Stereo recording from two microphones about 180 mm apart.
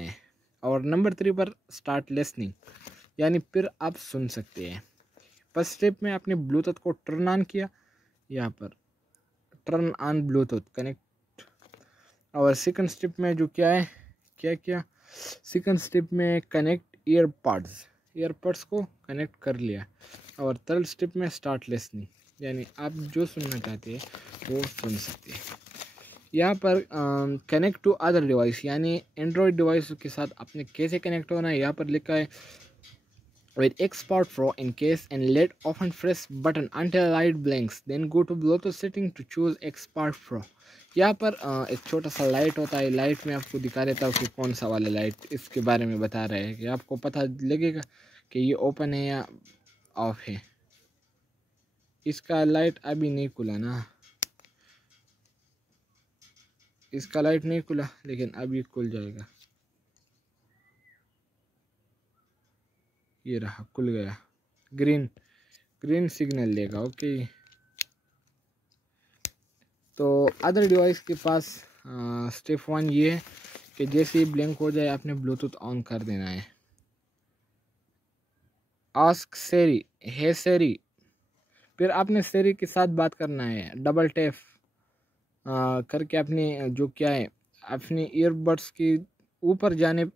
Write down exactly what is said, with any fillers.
हैं। और number three पर स्टार्ट लिसनिंग, यानी फिर आप सुन सकते हैं। फर्स्ट स्टेप में आपने ब्लूटूथ को टर्न ऑन किया, यहाँ पर टर्न ऑन ब्लूटूथ कनेक्ट। और सेकंड स्टेप में जो क्या है क्या क्या सेकंड स्टेप में कनेक्ट ईयरपॉड्स, ईयरपॉड्स को कनेक्ट कर लिया। और थर्ड स्टेप में स्टार्ट लिसनिंग, यानी आप जो सुनना चाहते हैं वो सुन सकते हैं। यहाँ पर कनेक्ट टू अदर डिवाइस, यानी एंड्रॉयड डिवाइस के साथ आपने कैसे कनेक्ट होना है, यहाँ पर लिखा है with export pro in case and let often press button until light blinks then go to bluetooth setting to choose export pro। यहाँ पर एक छोटा सा लाइट होता है, लाइट में आपको दिखा देता हूँ कि कौन सा वाला लाइट इसके बारे में बता रहा है कि आपको पता लगेगा कि ये ओपन है या ऑफ है। इसका लाइट अभी नहीं खुला ना, इसका लाइट नहीं खुला, लेकिन अभी खुल जाएगा। ये रहा, खुल गया, ग्रीन ग्रीन सिग्नल देगा। ओके, तो अदर डिवाइस के पास स्टेप वन ये है कि जैसे ही ब्लिंक हो जाए आपने ब्लूटूथ ऑन कर देना है। आस्क सेरी, हे सेरी, फिर आपने सेरी के साथ बात करना है। डबल टैप करके अपने जो क्या है अपने ईयरबड्स की ऊपर जाने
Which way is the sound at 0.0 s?
Centre (ahead or behind).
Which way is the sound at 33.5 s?
Centre (ahead or behind).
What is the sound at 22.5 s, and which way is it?
Speech, centre (ahead or behind).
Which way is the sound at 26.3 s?
10° left (ahead or behind).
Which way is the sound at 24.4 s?
50° left (ahead or behind).